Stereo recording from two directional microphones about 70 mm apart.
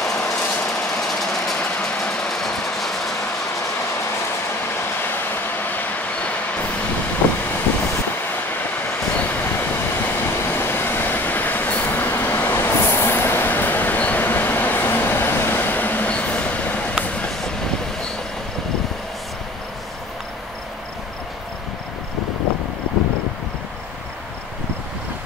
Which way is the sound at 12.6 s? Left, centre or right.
Left.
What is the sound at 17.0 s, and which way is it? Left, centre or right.
Vehicle, centre.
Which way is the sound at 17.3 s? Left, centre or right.
Centre.